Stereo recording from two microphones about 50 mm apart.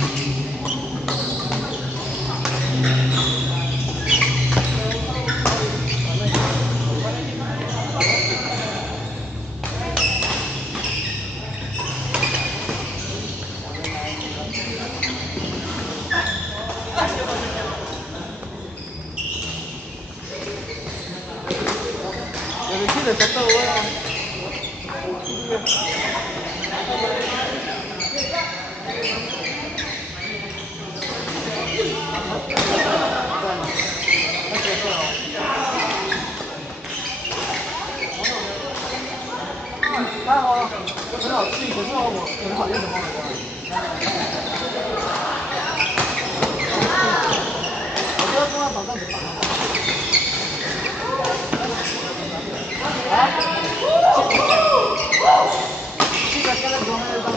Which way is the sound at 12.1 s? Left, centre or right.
Right.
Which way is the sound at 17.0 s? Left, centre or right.
Centre.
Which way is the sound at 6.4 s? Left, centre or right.
Centre.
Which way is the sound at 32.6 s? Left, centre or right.
Centre.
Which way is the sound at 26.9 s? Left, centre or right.
Centre.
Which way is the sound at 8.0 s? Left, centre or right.
Right.